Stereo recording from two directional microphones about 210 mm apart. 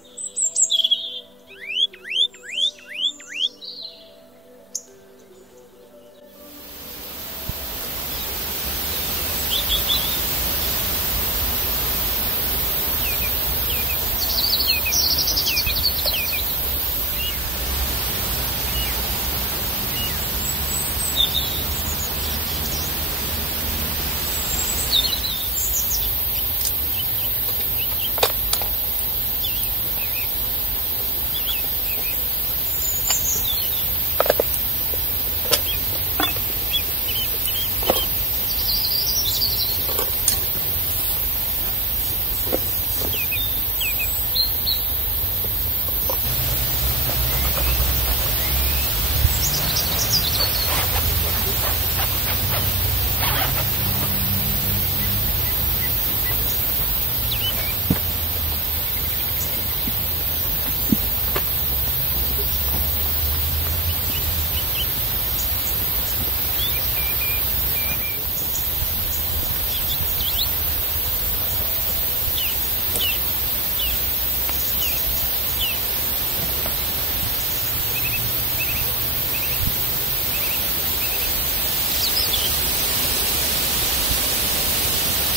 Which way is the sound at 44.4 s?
25° left (ahead or behind).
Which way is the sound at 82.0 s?
Centre (ahead or behind).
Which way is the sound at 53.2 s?
5° left (ahead or behind).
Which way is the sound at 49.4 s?
Centre (ahead or behind).